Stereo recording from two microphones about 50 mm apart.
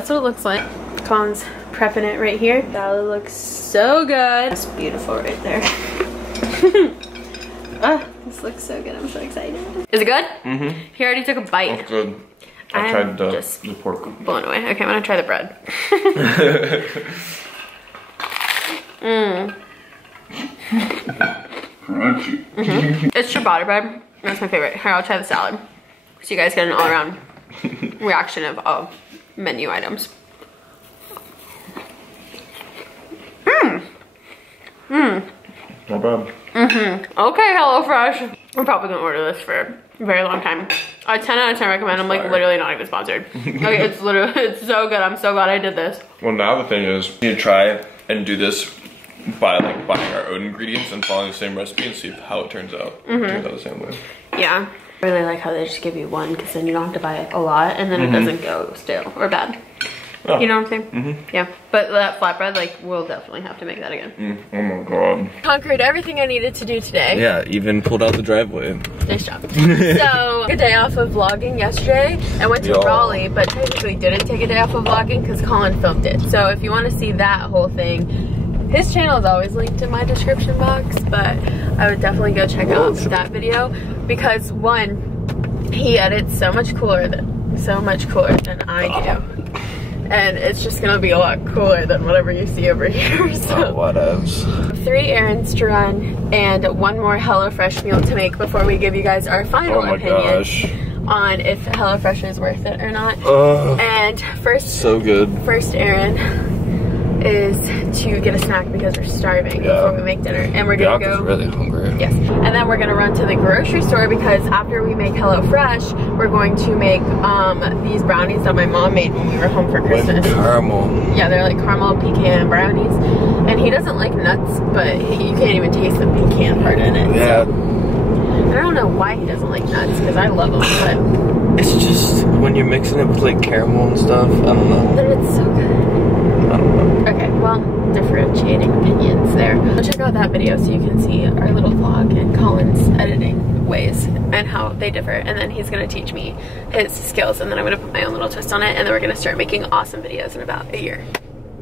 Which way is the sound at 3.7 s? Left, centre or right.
Left.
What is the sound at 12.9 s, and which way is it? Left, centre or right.
Speech, right.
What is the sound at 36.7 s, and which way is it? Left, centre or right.
A woman's voice, centre.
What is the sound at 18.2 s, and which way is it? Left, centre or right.
Crumpling, centre.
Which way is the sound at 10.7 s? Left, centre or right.
Left.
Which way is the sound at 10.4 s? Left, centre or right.
Centre.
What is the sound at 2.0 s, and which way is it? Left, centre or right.
Speech, centre.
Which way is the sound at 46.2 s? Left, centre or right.
Centre.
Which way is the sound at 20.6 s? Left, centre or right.
Centre.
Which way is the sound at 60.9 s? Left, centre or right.
Centre.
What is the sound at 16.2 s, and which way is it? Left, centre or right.
Speech, right.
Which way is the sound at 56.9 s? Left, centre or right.
Centre.